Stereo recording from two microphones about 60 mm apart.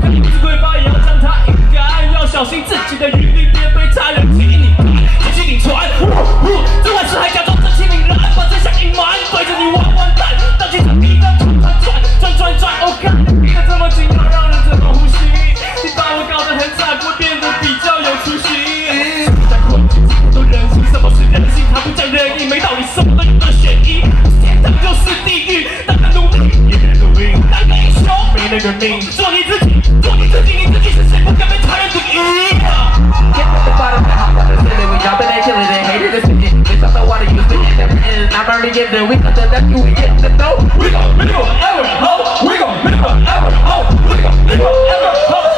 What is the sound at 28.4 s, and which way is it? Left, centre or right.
Music, centre.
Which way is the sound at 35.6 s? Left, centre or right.
Centre.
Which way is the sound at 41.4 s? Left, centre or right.
Centre.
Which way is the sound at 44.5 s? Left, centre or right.
Centre.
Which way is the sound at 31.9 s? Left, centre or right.
Centre.